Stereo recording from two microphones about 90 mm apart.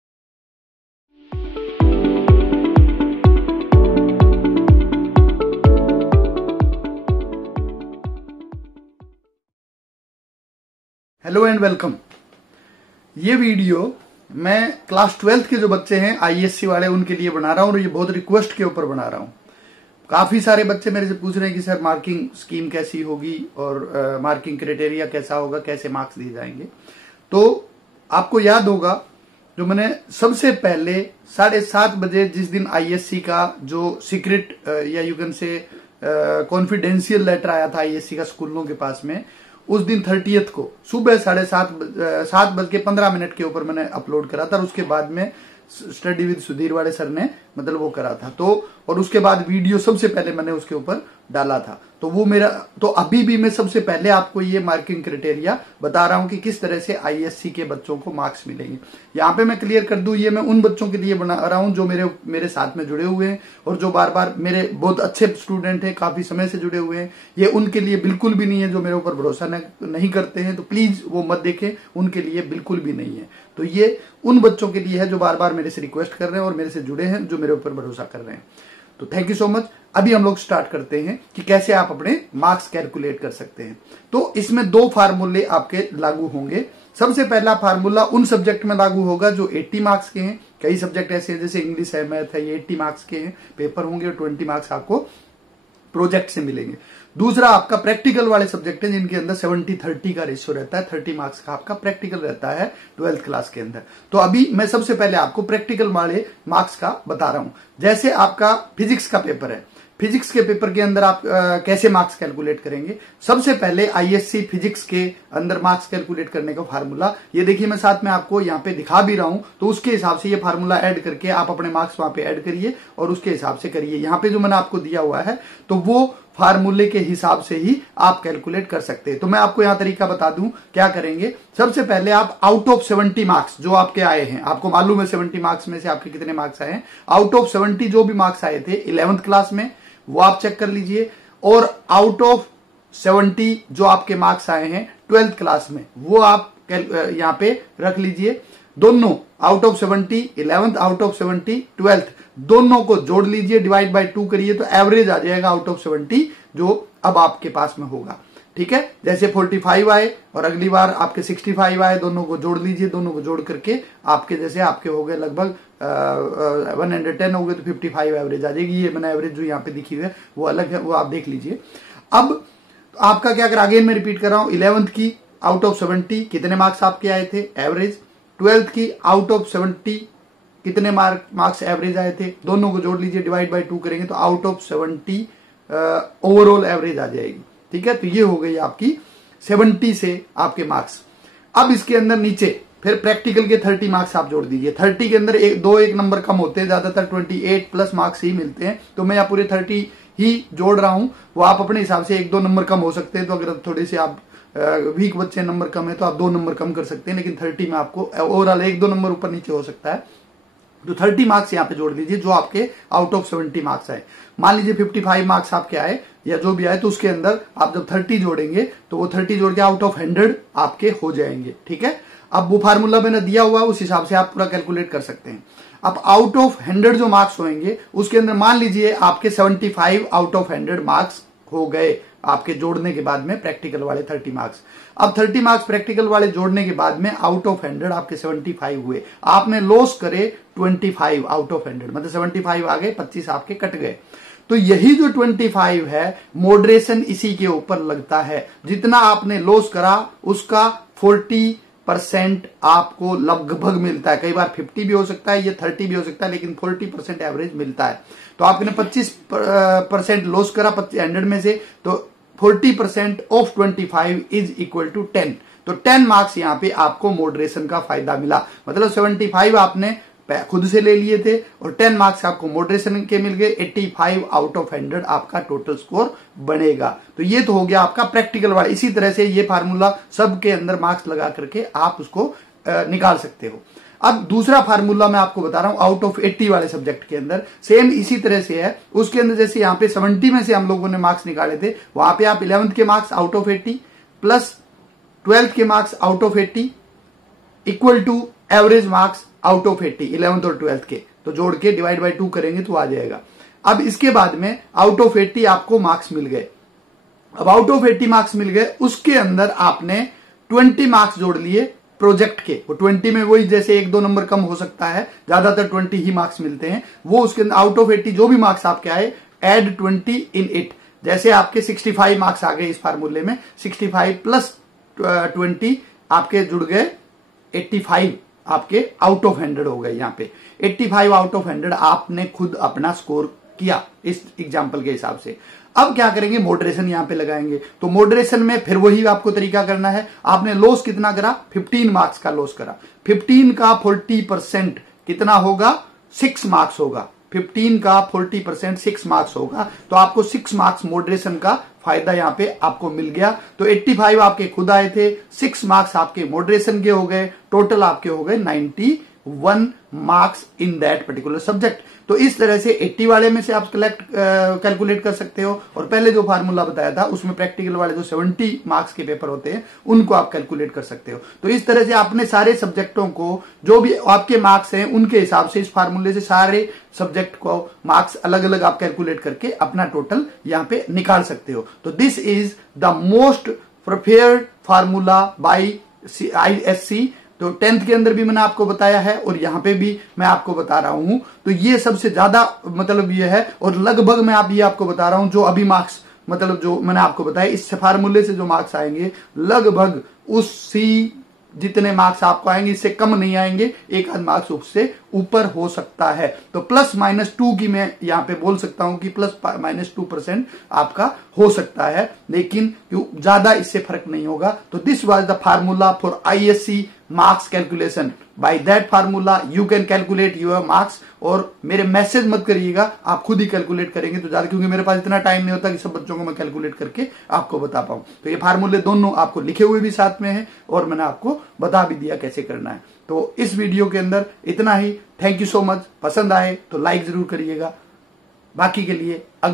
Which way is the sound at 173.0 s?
35° right (ahead or behind).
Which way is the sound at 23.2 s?
25° right (ahead or behind).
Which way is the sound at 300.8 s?
30° right (ahead or behind).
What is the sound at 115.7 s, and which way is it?
Speech, 30° right (ahead or behind).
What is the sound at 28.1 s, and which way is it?
Speech, 30° right (ahead or behind).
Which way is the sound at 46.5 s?
30° right (ahead or behind).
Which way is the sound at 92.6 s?
30° right (ahead or behind).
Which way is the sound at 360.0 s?
30° right (ahead or behind).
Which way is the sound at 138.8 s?
25° right (ahead or behind).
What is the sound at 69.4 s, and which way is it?
Speech, 30° right (ahead or behind).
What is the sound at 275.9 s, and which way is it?
Speech, 25° right (ahead or behind).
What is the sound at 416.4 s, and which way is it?
Speech, 30° right (ahead or behind).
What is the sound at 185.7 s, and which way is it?
Speech, 30° right (ahead or behind).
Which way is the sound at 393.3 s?
35° right (ahead or behind).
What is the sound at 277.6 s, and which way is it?
A man's voice, 25° right (ahead or behind).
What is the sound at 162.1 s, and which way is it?
Speech, 30° right (ahead or behind).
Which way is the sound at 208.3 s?
35° right (ahead or behind).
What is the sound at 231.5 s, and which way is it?
Speech, 30° right (ahead or behind).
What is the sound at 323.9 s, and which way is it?
Speech, 30° right (ahead or behind).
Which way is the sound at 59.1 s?
25° right (ahead or behind).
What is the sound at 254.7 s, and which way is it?
Speech, 30° right (ahead or behind).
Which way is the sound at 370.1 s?
30° right (ahead or behind).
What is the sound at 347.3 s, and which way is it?
Speech, 30° right (ahead or behind).